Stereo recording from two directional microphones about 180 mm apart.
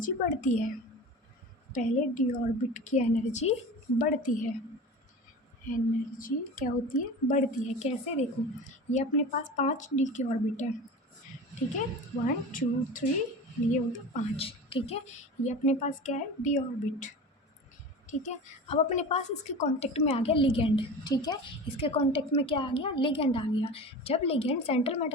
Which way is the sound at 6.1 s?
50° left (ahead or behind).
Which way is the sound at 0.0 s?
45° left (ahead or behind).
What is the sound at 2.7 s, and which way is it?
A woman's voice, 45° left (ahead or behind).